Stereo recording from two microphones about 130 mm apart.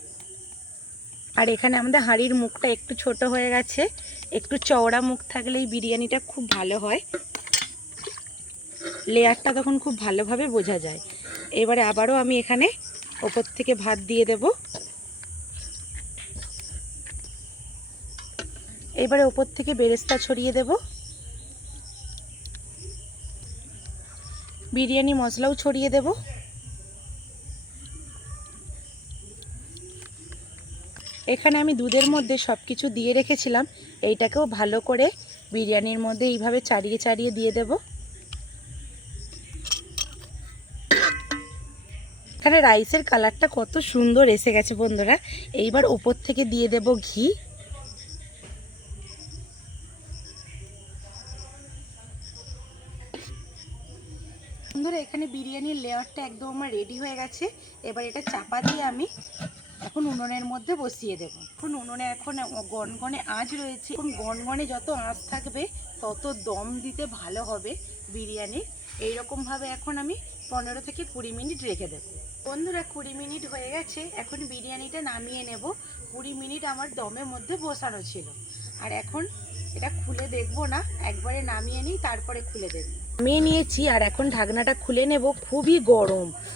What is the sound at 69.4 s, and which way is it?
Speech, 20° left (ahead or behind).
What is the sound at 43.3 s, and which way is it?
Speech, 35° left (ahead or behind).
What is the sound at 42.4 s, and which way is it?
A woman's voice, 30° left (ahead or behind).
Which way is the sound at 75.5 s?
30° left (ahead or behind).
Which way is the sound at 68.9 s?
10° left (ahead or behind).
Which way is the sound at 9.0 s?
40° left (ahead or behind).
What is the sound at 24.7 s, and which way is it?
Speech, 35° left (ahead or behind).